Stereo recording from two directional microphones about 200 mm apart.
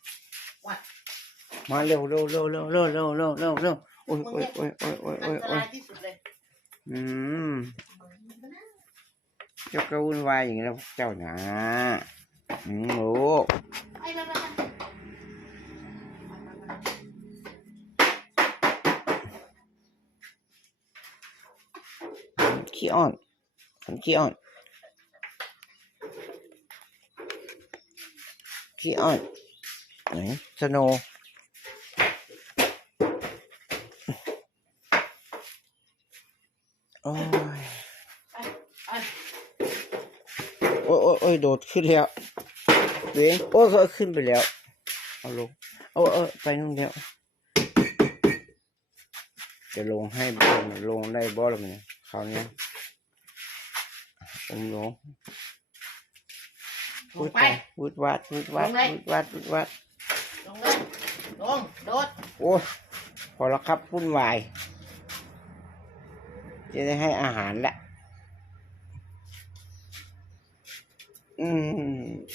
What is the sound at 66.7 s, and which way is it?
Speech, 10° left (ahead or behind).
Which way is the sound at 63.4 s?
15° left (ahead or behind).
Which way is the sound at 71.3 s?
10° left (ahead or behind).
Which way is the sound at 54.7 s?
20° left (ahead or behind).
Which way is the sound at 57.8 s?
10° left (ahead or behind).